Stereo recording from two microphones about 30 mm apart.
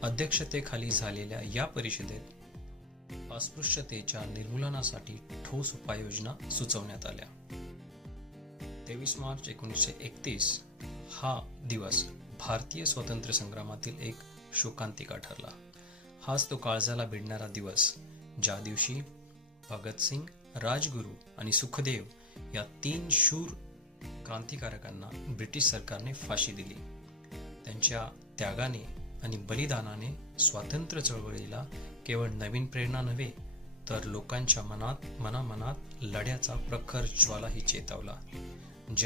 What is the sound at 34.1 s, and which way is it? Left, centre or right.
Speech, right.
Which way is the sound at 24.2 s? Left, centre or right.
Right.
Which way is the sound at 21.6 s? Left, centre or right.
Right.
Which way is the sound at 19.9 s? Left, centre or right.
Right.